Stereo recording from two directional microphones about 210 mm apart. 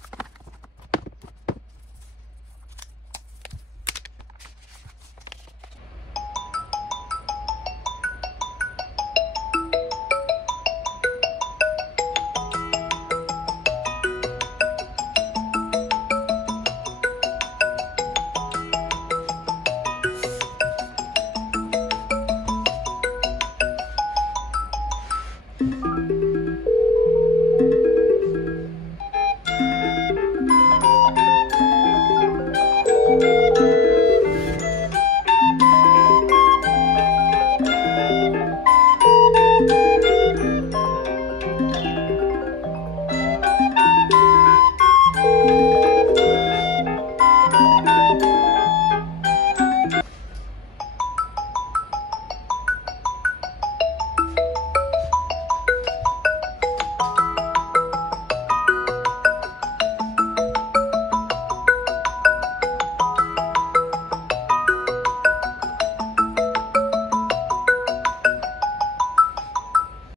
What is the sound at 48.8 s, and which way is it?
Music, 45° left (ahead or behind).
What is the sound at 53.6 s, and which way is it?
Ringtone, centre (ahead or behind).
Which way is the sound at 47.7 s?
30° left (ahead or behind).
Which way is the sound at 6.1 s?
Centre (ahead or behind).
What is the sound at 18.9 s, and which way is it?
Music, centre (ahead or behind).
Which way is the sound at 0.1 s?
5° right (ahead or behind).